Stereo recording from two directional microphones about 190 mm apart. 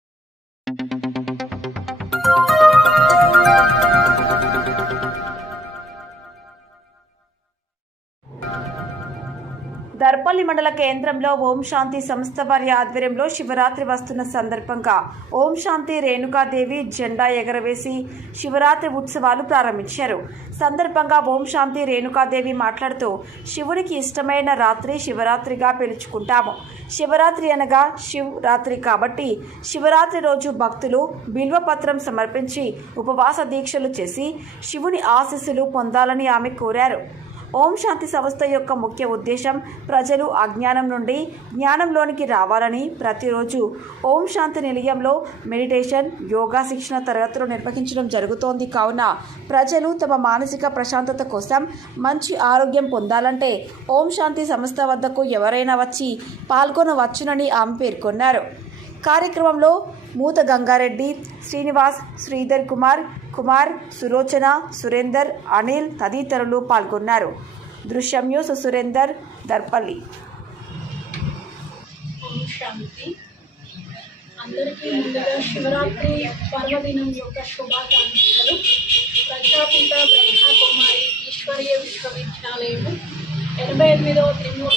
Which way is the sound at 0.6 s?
Centre (ahead or behind).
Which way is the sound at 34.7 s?
10° right (ahead or behind).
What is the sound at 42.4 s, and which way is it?
A woman's voice, 15° right (ahead or behind).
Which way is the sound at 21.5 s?
10° right (ahead or behind).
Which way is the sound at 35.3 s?
Centre (ahead or behind).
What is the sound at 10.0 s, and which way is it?
A woman's voice, 5° right (ahead or behind).